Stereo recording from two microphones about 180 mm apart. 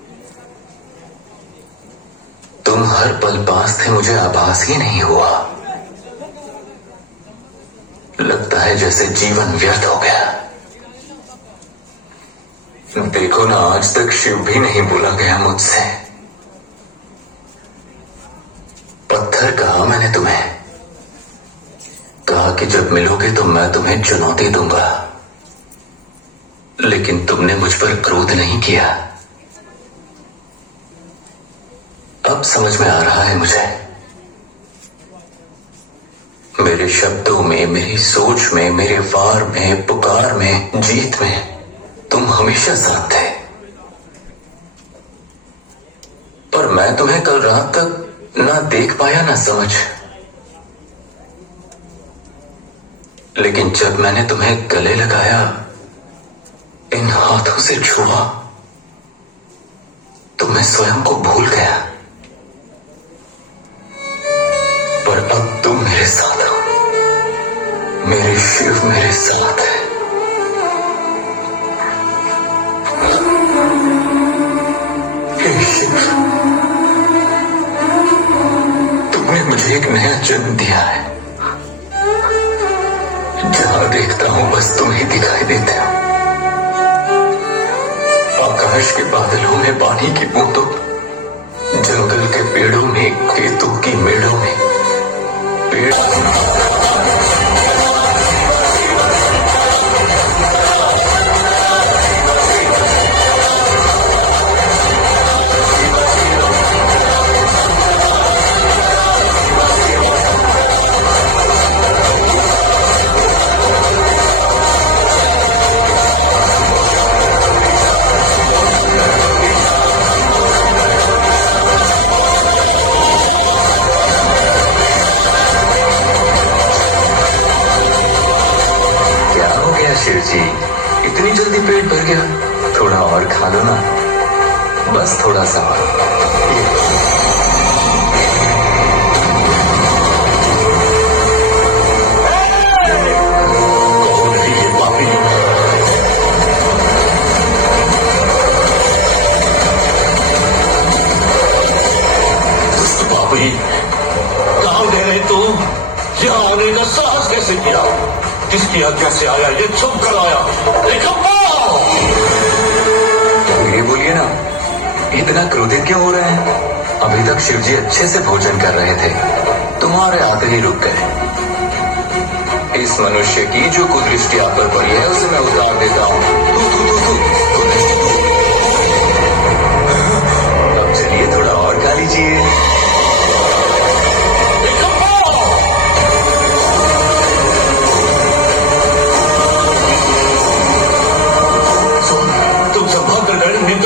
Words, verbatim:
तुम हर पल पास थे, मुझे आभास ही नहीं हुआ। लगता है जैसे जीवन व्यर्थ हो गया। देखो ना, आज तक शिव भी नहीं बोला गया मुझसे। पत्थर कहा मैंने तुम्हें, कहा कि जब मिलोगे तो मैं तुम्हें चुनौती दूंगा, लेकिन तुमने मुझ पर क्रोध नहीं किया। अब समझ में आ रहा है मुझे, मेरे शब्दों में, मेरी सोच में, मेरे वार में, पुकार में, जीत में तुम हमेशा साथ थे। पर मैं तुम्हें कल रात तक ना देख पाया ना समझ, लेकिन जब मैंने तुम्हें गले लगाया, इन हाथों से छुआ, तो मैं स्वयं को भूल गया। पर अब तुम मेरे साथ हो, मेरे शिव मेरे साथ है। हे शिव, तुमने मुझे एक नया जन्म दिया है। जहां देखता हूं बस तुम ही दिखाई देते हो। आकाश के बादलों में, पानी की बूंदों, जंगल के पेड़ों में, खेतों की मेड़ों में, पेड़ शिव जी, इतनी जल्दी पेट भर गया? थोड़ा और खा लो ना, बस थोड़ा सा और। कौन है ये पापी? दुष्ट पापी, कहाँ दे रहे तू? यहाँ आने का साहस कैसे किया? किसकी आज्ञा से आया? ये छुप कर आया? ये बोलिए ना, इतना क्रोधित क्यों हो रहे हैं? अभी तक शिवजी अच्छे से भोजन कर रहे थे, तुम्हारे आते ही रुक गए। इस मनुष्य की जो कुदृष्टि आप पर पड़ी है, उसे मैं उतार देता हूँ। तू तू तू तू अब चलिए, थोड़ा और खा लीजिए।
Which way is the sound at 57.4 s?
60° left (ahead or behind).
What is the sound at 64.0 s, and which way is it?
Violin, 65° left (ahead or behind).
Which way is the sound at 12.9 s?
60° left (ahead or behind).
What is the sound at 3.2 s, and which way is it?
A man's voice, 60° left (ahead or behind).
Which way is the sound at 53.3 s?
60° left (ahead or behind).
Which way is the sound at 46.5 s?
60° left (ahead or behind).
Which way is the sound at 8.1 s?
60° left (ahead or behind).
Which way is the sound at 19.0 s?
60° left (ahead or behind).